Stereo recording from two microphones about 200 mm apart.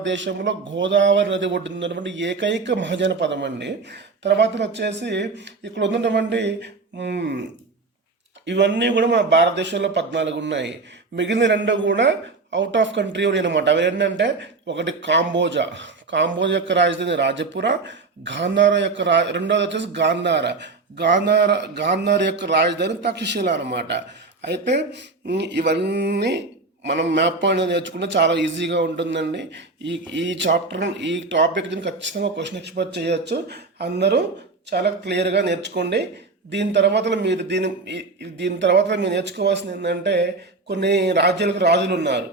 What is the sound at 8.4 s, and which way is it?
Speech, 60° right (ahead or behind).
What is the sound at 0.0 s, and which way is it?
Speech, 65° right (ahead or behind).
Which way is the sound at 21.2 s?
60° right (ahead or behind).